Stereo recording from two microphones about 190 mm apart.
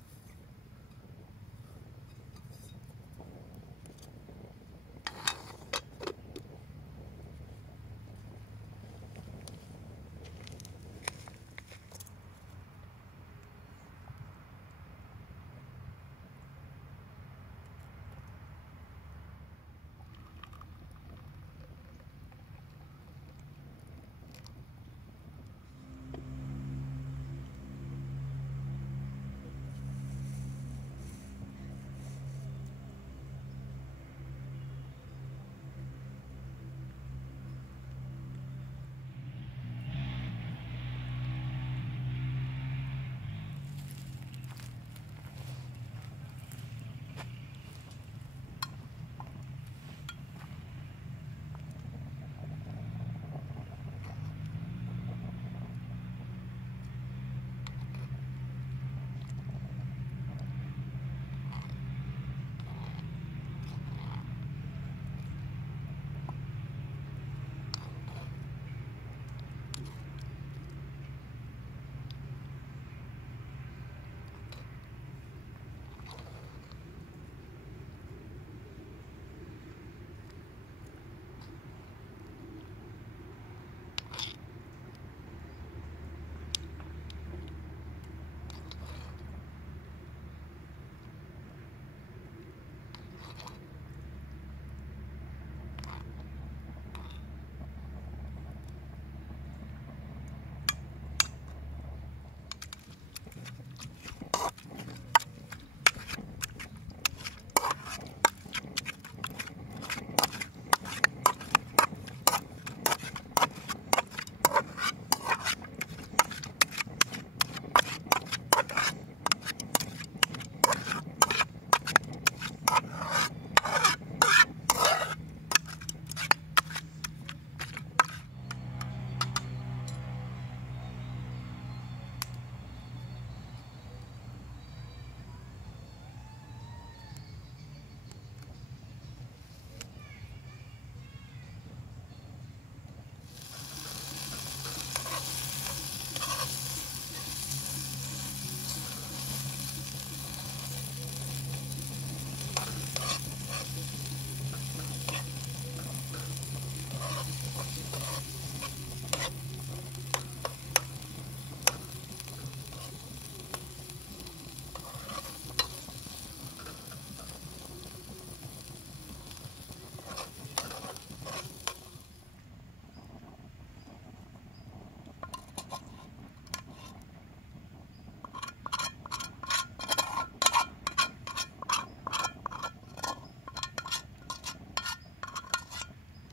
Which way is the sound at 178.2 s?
30° left (ahead or behind).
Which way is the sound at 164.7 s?
25° left (ahead or behind).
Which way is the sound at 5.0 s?
10° left (ahead or behind).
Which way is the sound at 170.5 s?
25° left (ahead or behind).